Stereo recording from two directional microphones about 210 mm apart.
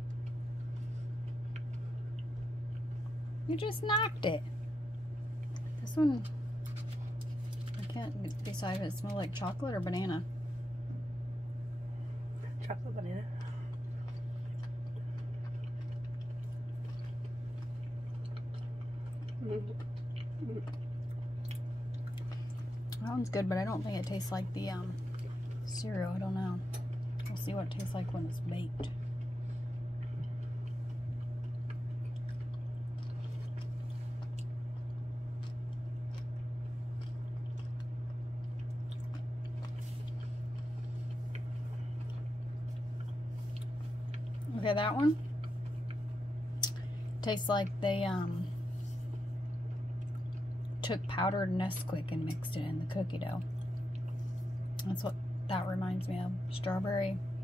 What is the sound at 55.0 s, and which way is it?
Speech, 25° left (ahead or behind).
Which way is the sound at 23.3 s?
15° left (ahead or behind).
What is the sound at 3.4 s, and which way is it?
Speech, 25° left (ahead or behind).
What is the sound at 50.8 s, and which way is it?
Speech, 25° left (ahead or behind).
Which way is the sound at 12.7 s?
35° right (ahead or behind).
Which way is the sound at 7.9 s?
20° left (ahead or behind).